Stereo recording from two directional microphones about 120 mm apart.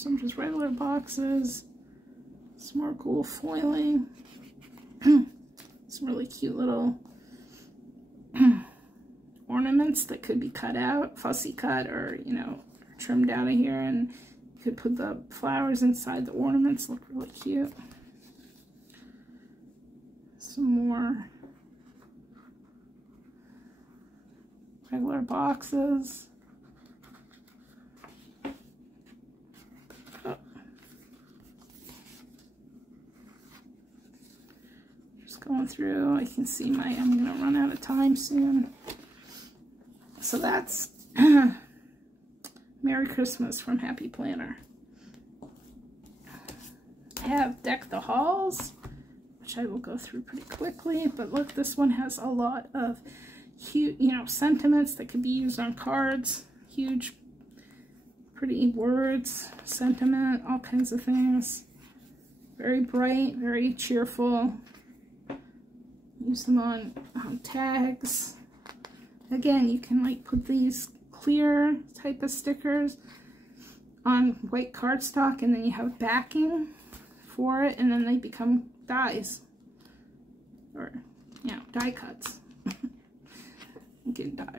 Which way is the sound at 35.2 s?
20° right (ahead or behind).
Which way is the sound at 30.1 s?
15° right (ahead or behind).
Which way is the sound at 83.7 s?
20° right (ahead or behind).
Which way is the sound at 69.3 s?
20° right (ahead or behind).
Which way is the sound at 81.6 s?
15° right (ahead or behind).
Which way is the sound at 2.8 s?
30° right (ahead or behind).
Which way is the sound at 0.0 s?
20° right (ahead or behind).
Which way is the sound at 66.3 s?
30° right (ahead or behind).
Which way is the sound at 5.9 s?
30° right (ahead or behind).